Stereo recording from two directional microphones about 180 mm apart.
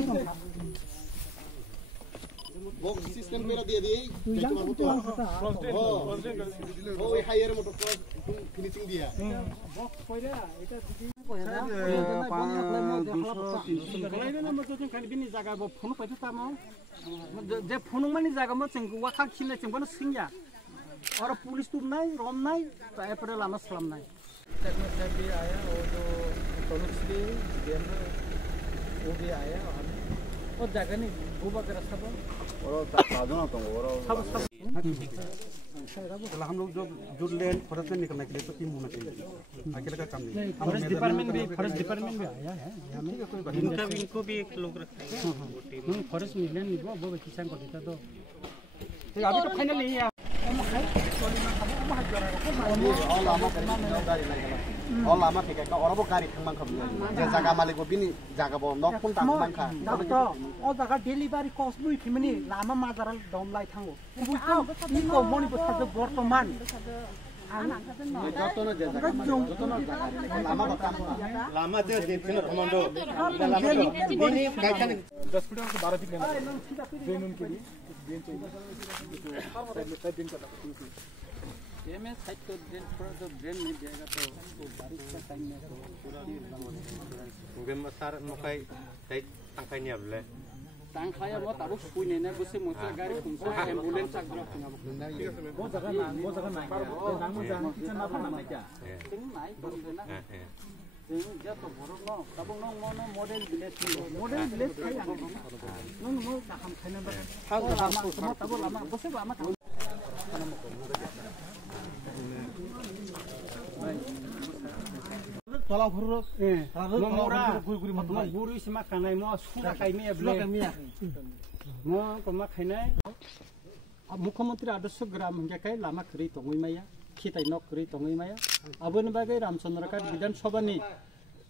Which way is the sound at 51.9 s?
5° right (ahead or behind).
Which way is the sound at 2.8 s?
35° left (ahead or behind).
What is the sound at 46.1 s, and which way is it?
Speech, 15° right (ahead or behind).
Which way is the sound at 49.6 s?
15° left (ahead or behind).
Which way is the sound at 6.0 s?
Centre (ahead or behind).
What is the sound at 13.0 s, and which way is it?
Speech, 25° right (ahead or behind).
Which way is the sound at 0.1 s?
40° left (ahead or behind).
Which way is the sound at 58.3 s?
5° left (ahead or behind).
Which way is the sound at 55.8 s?
5° left (ahead or behind).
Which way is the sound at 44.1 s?
Centre (ahead or behind).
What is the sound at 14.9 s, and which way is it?
Speech, 50° right (ahead or behind).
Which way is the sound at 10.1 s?
35° left (ahead or behind).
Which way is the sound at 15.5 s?
30° right (ahead or behind).